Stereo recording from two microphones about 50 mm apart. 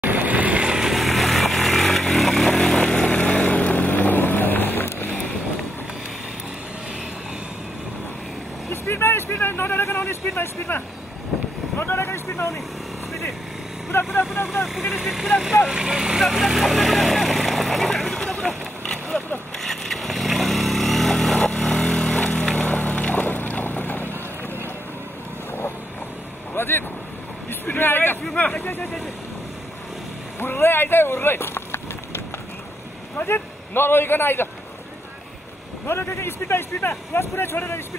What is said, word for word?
स्पिडमा स्पिडमा नडरेको आउने स्पिडमा स्पिडमा नडरेको स्पिडमा आउने स्पिडले कुदा कुदा कुदा कुदा पुगेन स्पिड कुदा कुदा कुदा कुदा कुदा कुदा कुदा कुदा Wajid स्पिडमा eyes स्पिडमा हुर्रै eyes हुर्रै Wajid नरोइकन eyes नरोइकन स्पिडमा स्पिडमा class पुरै छोडेर स्पिड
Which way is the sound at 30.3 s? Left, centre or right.
Left.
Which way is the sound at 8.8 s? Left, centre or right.
Left.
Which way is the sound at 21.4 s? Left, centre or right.
Centre.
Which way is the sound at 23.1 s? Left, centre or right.
Left.